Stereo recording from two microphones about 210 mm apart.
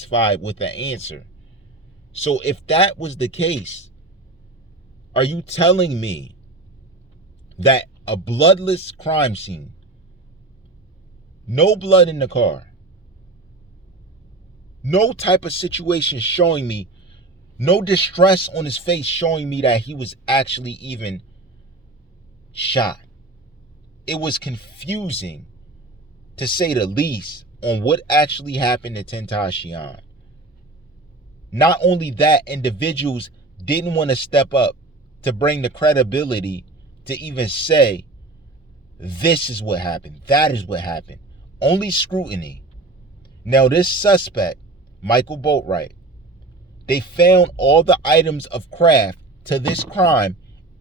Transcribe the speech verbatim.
satisfied with the answer. So if that was the case, are you telling me that a bloodless crime scene, no blood in the car, no type of situation showing me, no distress on his face showing me that he was actually even shot? It was confusing, to say the least, on what actually happened to Tentacion. Not only that, individuals didn't want to step up to bring the credibility to even say, this is what happened, that is what happened. Only scrutiny. Now this suspect, Michael Boatwright, they found all the items of craft to this crime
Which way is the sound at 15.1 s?
25° left (ahead or behind).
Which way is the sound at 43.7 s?
20° left (ahead or behind).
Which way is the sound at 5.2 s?
30° left (ahead or behind).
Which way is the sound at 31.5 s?
20° left (ahead or behind).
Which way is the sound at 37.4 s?
25° left (ahead or behind).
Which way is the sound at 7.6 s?
25° left (ahead or behind).